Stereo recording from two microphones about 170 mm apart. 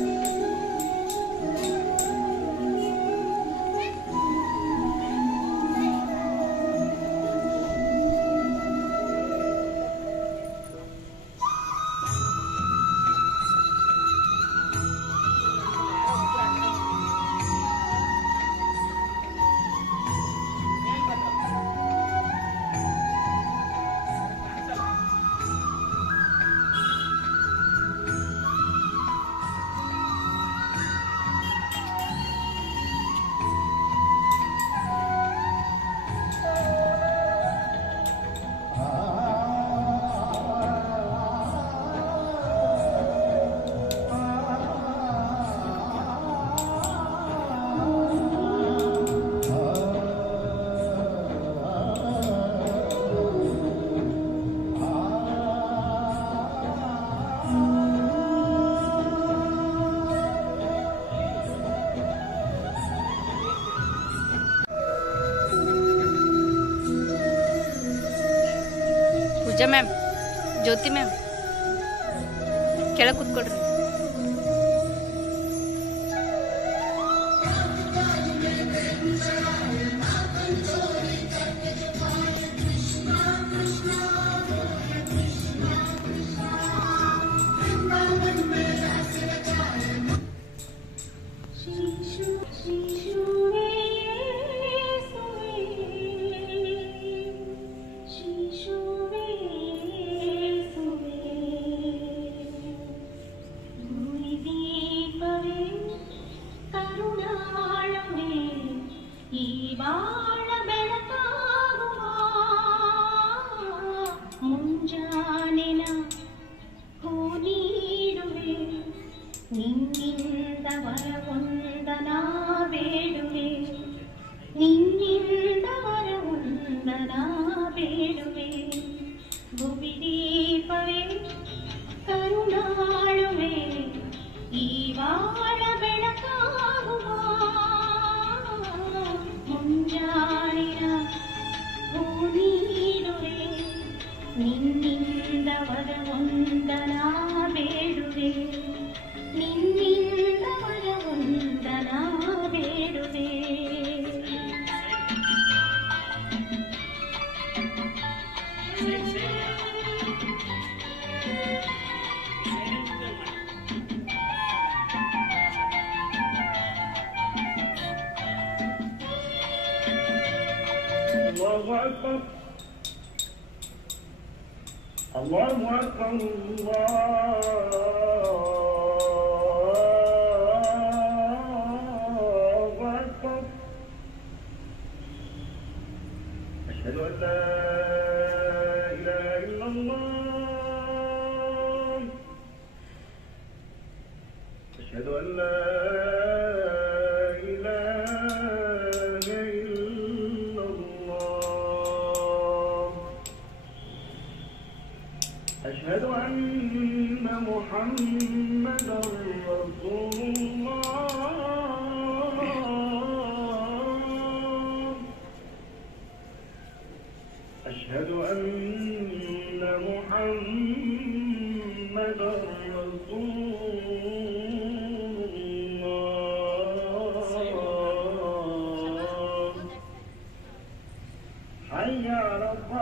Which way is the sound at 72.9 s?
Centre (ahead or behind).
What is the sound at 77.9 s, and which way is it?
Music, 40° right (ahead or behind).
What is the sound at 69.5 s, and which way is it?
Howl, centre (ahead or behind).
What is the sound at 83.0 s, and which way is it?
Music, 35° right (ahead or behind).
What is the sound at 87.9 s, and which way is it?
Music, 45° right (ahead or behind).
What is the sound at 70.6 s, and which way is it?
Speech, centre (ahead or behind).